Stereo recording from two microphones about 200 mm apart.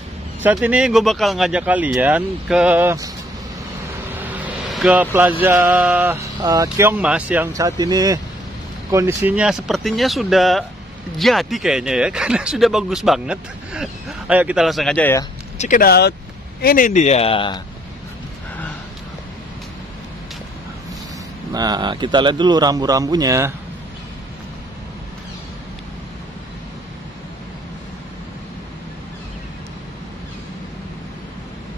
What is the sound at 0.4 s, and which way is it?
Speech, 10° right (ahead or behind).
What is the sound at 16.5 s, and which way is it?
Speech, 45° left (ahead or behind).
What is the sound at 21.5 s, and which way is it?
Speech, 20° right (ahead or behind).